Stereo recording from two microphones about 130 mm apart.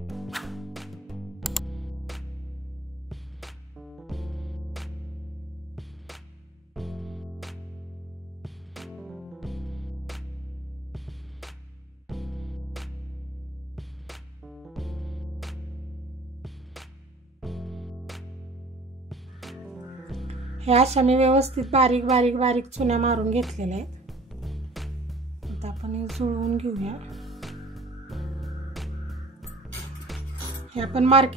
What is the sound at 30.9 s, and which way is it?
A woman's voice, 50° right (ahead or behind).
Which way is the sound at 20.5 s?
55° right (ahead or behind).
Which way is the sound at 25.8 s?
50° right (ahead or behind).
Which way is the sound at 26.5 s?
55° right (ahead or behind).